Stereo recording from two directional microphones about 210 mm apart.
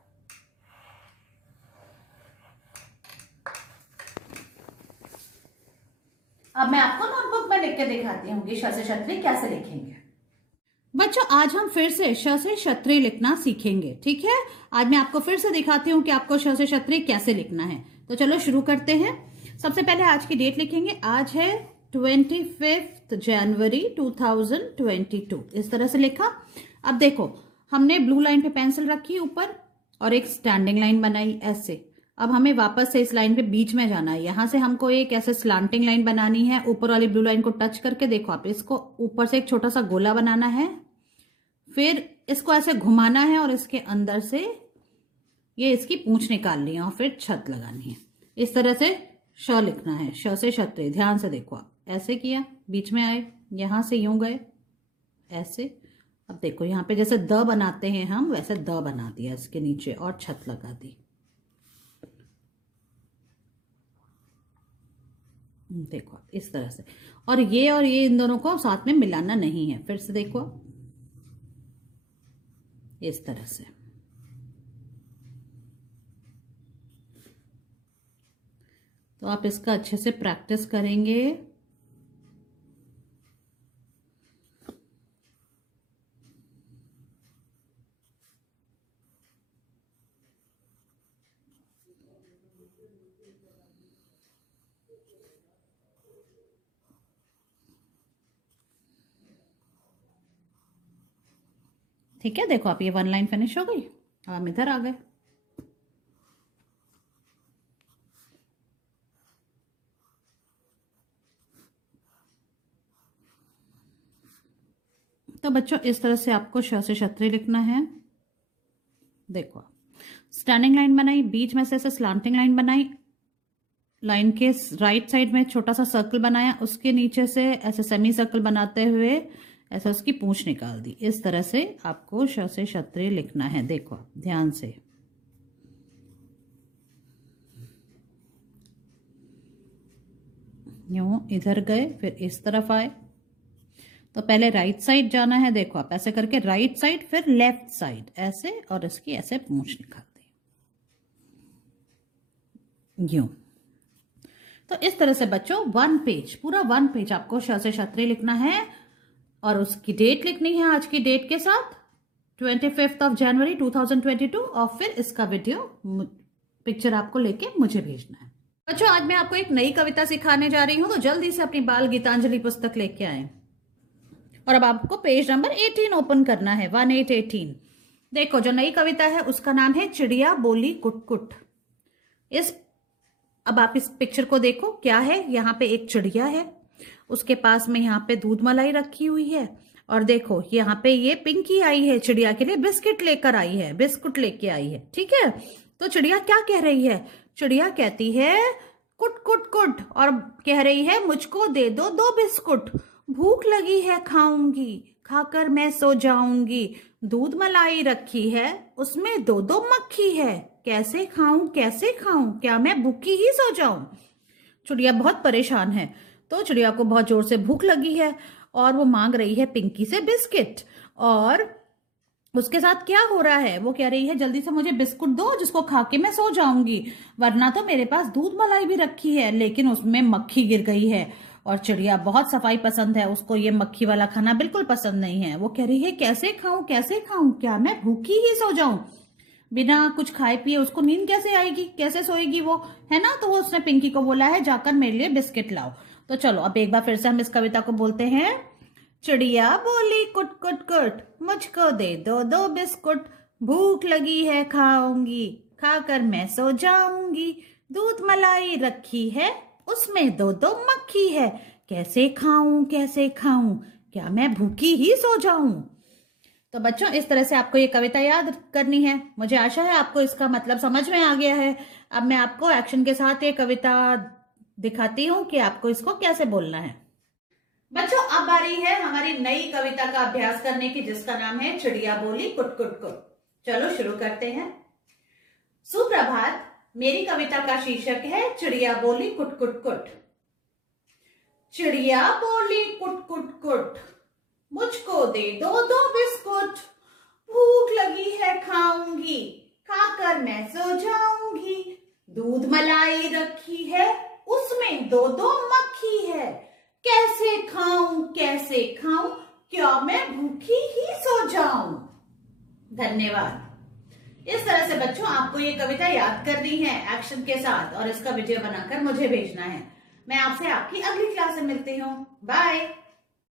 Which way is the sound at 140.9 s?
30° right (ahead or behind).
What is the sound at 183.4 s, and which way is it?
A woman's voice, 40° right (ahead or behind).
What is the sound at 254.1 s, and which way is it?
A woman's voice, 35° right (ahead or behind).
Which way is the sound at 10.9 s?
25° right (ahead or behind).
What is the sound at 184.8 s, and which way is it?
A woman's voice, 40° right (ahead or behind).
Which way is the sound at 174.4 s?
30° right (ahead or behind).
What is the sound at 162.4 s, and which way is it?
A woman's voice, 25° right (ahead or behind).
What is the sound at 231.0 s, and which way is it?
A woman's voice, 30° right (ahead or behind).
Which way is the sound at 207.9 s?
45° right (ahead or behind).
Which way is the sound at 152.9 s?
35° right (ahead or behind).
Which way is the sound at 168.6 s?
40° right (ahead or behind).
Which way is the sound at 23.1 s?
25° right (ahead or behind).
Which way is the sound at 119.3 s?
30° right (ahead or behind).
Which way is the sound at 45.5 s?
25° right (ahead or behind).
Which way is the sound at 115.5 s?
30° right (ahead or behind).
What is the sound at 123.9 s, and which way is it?
A woman's voice, 30° right (ahead or behind).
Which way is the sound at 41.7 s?
25° right (ahead or behind).